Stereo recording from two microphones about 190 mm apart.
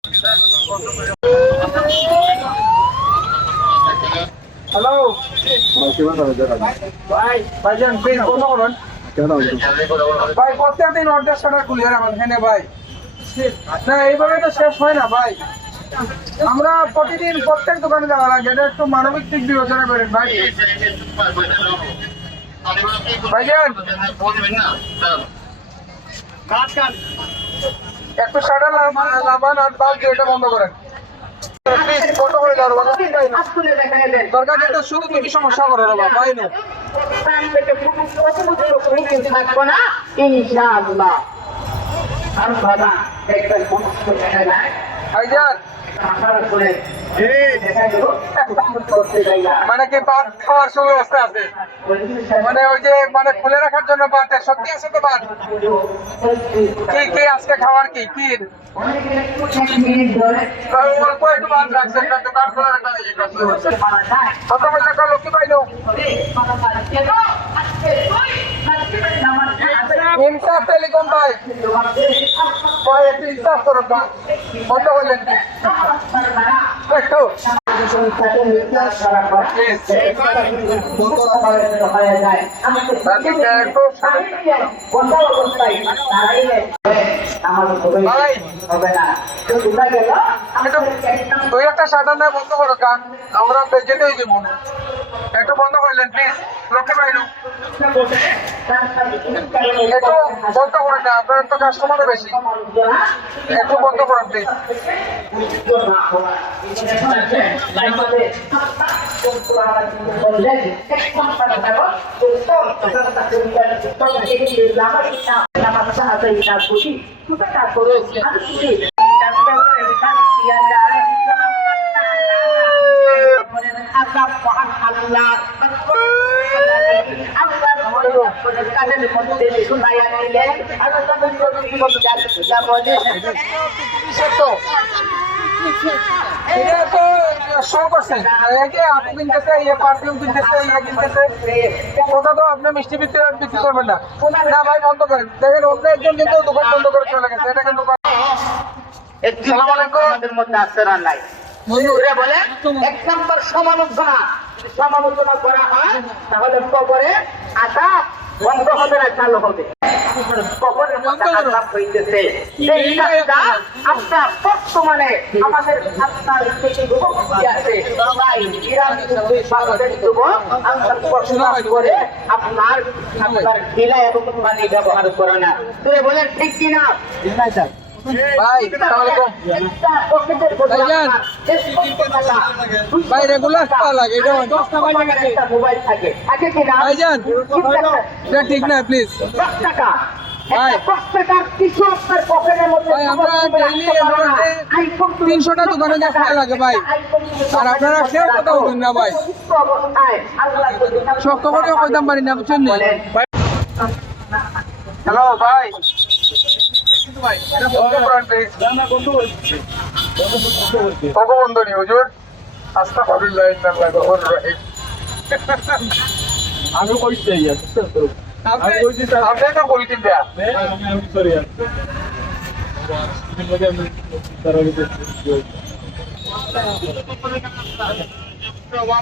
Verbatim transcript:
hello ভাই ভাইজান please বন্ধ করুন ভাই প্রত্যেকদিন অর্ডার শাটার খুলি আর আমার এখানে ভাই না এইভাবে তো শেষ হয় না ভাই আমরা প্রতিদিন প্রত্যেক দোকানে যাওয়া লাগে এটা একটু মানবিক দিক বিবেচনা করেন ভাই ভাইজান একটু শাটার লাগান আর বাদ দিয়ে এটা বন্ধ করেন দরকার কিন্তু শুধু তুমি সমস্যা করো বাবা ভাই না থাকবো না ইনশাআল্লাহ আর বাবা একটা সমস্যা দেখা যায় ভাইজান মানে কি ভাত খাওয়ার সুব্যবস্থা আছে মানে ওই যে মানে খুলে রাখার জন্য ভাত সত্যি আছে তো ভাত কি কি আজকে খাওয়ার কি কি অল্প একটু ভাত রাখছেন না দোকান খোলা রাখা কত টাকা লোক পাইলো ইনসাফ টেলিকম ভাই একটু ইনসাফ করো কত হলেন একটু তুই একটা শাটার না বন্ধ করো কান আমরা বেজেতেই দিব একটু বন্ধ করলেন প্লিজ লক্ষ্মী পাইলু একটু বন্ধ করেন না আপনার তো কাস্টমারও বেশি একটু বন্ধ করেন প্লিজ আপনি মিষ্টি বিক্রি বিক্রি করবেন না না ভাই বন্ধ করেন দেখেন অন্য একজন কিন্তু দোকান বন্ধ করে চলে গেছে এটা কিন্তু আমাদের মধ্যে আচরণ নাই বলে এক নম্বর সমালোচনা সমালোচনা করা হয় তাহলে কবরে আশা বন্ধ হবে না চালু হবে কবরের মধ্যে আশা হইতেছে সেই কাজটা আপনার বর্তমানে আমাদের আপনার থেকে যুবক আছে তাই ইরান দুই পাঁচজন যুবক আমরা প্রশ্ন করে আপনার আপনার দিলা এবং পানি ব্যবহার করে না তুই বলেন ঠিক কিনা না স্যার ভাই ভাই রেগুলার পাওয়া লাগে এটা দশটা মোবাইল থাকে আছে কিনা ভাইজান এটা ঠিক না প্লিজ দশ টাকা ভাই দশ টাকার কিছু আপনার পকেটের মধ্যে ভাই আমরা ডেইলি এভাবে তিনশোটা দোকানে দেখা লাগে ভাই আর আপনারা কেউ কথা বলেন না ভাই শক্ত করে কইতাম পারি না বুঝছেন না হ্যালো ভাই ভাই এটা বন্ধ করেন প্লিজ না বন্ধ হচ্ছে কত বন্ধ নি হুজুর আস্তাগফিরুল্লাহ ইন্নাল্লাহু গফুরুর রহিম আমি কইছি ইয়া আপনি কইছি আপনি তো কইতেন দেয়া আমি সরি আমি মজা আমি তার আগে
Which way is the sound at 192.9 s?
5° right (ahead or behind).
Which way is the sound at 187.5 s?
20° left (ahead or behind).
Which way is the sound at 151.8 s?
10° right (ahead or behind).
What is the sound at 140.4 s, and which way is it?
A man's voice, 20° right (ahead or behind).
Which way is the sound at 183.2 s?
Centre (ahead or behind).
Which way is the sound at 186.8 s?
Centre (ahead or behind).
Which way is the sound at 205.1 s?
5° right (ahead or behind).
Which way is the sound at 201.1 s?
5° right (ahead or behind).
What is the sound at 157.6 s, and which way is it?
A man's voice, 5° right (ahead or behind).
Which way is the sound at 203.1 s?
15° left (ahead or behind).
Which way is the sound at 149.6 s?
10° left (ahead or behind).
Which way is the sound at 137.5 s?
20° right (ahead or behind).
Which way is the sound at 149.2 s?
5° right (ahead or behind).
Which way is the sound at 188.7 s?
Centre (ahead or behind).